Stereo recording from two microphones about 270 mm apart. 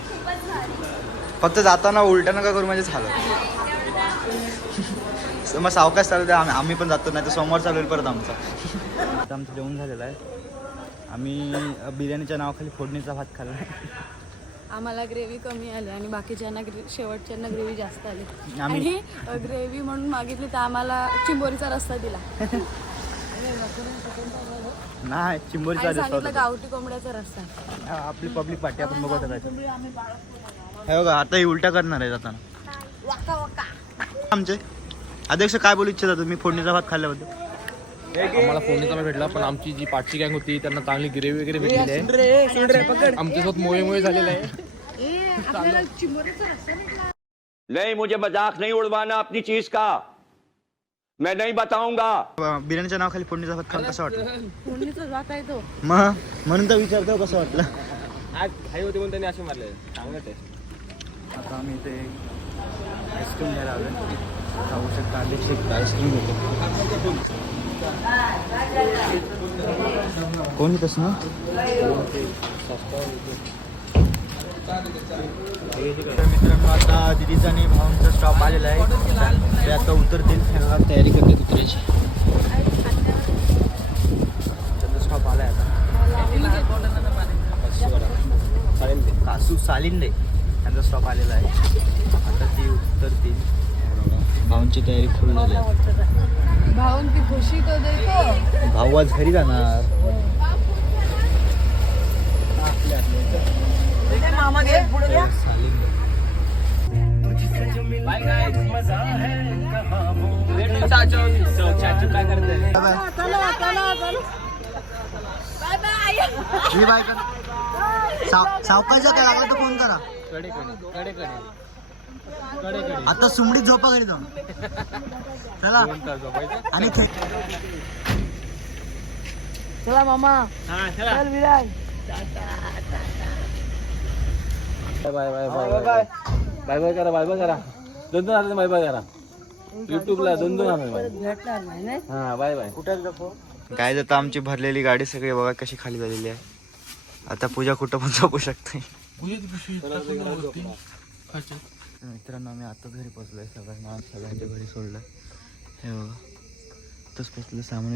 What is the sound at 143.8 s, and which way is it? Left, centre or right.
Speech, centre.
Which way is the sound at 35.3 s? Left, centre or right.
Centre.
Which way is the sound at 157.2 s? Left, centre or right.
Centre.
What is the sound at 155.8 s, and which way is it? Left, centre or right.
Speech, centre.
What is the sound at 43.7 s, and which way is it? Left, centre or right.
A man's voice, centre.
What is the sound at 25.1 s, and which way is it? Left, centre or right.
A man's voice, centre.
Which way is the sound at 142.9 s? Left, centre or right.
Centre.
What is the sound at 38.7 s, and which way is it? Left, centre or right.
A man's voice, centre.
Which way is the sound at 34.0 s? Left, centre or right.
Centre.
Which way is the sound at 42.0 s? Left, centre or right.
Right.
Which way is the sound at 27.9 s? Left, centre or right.
Centre.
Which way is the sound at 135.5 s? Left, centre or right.
Centre.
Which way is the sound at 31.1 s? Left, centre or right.
Centre.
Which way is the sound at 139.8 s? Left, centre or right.
Centre.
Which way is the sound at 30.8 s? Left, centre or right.
Right.